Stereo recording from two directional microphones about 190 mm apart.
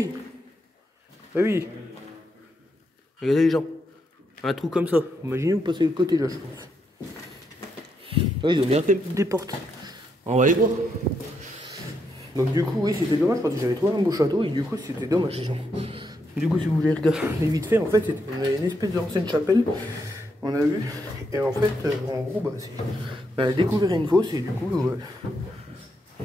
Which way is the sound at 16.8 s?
5° left (ahead or behind).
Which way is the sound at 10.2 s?
40° right (ahead or behind).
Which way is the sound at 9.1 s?
15° right (ahead or behind).